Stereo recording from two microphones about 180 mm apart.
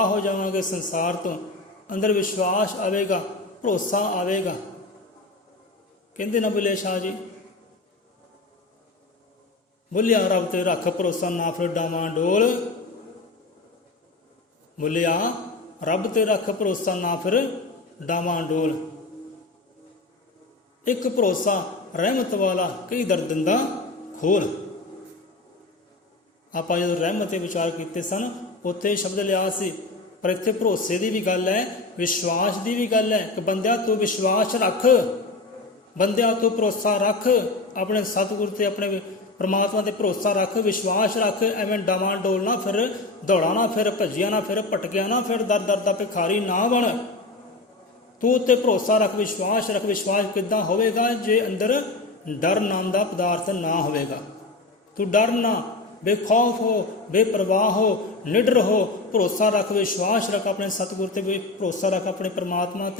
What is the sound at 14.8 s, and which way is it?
A man's voice, 45° left (ahead or behind).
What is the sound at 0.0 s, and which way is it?
A man's voice, 50° left (ahead or behind).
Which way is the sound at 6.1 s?
45° left (ahead or behind).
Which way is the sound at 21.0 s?
50° left (ahead or behind).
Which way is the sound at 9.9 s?
50° left (ahead or behind).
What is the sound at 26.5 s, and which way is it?
A man's voice, 50° left (ahead or behind).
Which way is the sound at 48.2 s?
50° left (ahead or behind).